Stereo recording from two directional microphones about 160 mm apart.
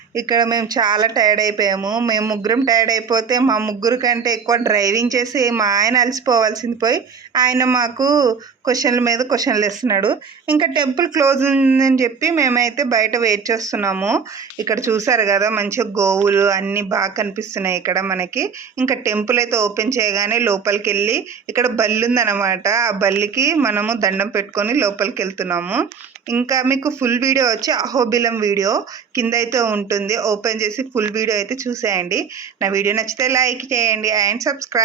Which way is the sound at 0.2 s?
25° right (ahead or behind).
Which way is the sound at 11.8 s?
20° right (ahead or behind).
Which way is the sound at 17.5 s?
20° right (ahead or behind).